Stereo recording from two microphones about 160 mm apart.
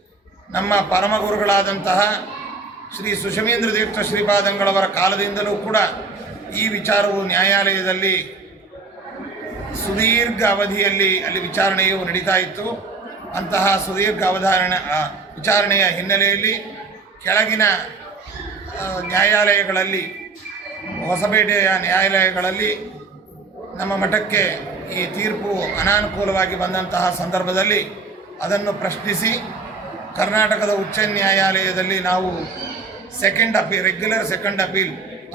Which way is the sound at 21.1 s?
15° left (ahead or behind).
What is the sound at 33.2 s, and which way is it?
A man's voice, 15° left (ahead or behind).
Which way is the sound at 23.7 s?
15° left (ahead or behind).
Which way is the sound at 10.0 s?
15° left (ahead or behind).